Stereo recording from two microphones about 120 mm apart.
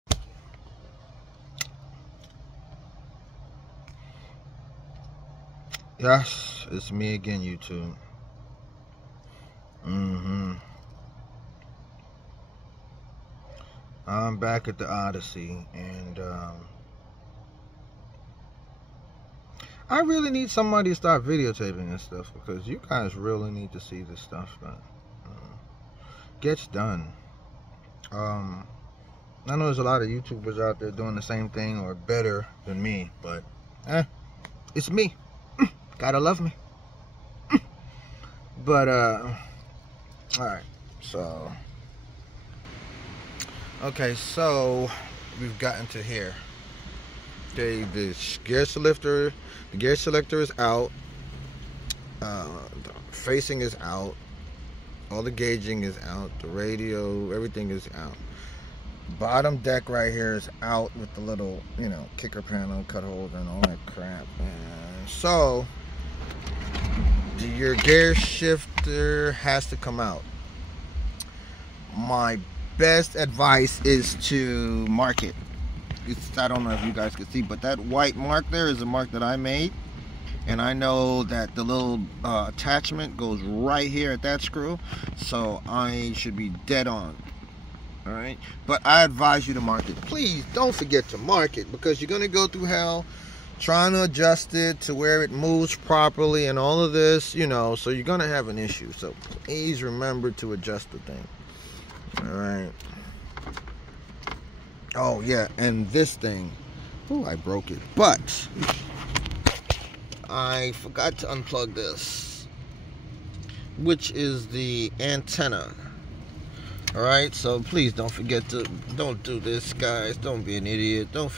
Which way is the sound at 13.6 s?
10° left (ahead or behind).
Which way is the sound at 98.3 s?
30° left (ahead or behind).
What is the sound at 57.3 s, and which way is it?
Speech, 10° left (ahead or behind).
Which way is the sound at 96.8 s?
25° left (ahead or behind).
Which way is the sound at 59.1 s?
25° left (ahead or behind).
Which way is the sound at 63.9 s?
30° left (ahead or behind).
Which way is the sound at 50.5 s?
25° left (ahead or behind).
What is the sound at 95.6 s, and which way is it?
Speech, 20° left (ahead or behind).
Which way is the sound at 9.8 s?
15° left (ahead or behind).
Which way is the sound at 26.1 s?
10° left (ahead or behind).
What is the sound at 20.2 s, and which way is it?
Speech, 10° left (ahead or behind).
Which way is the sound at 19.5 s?
10° left (ahead or behind).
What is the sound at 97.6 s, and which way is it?
Speech, 10° left (ahead or behind).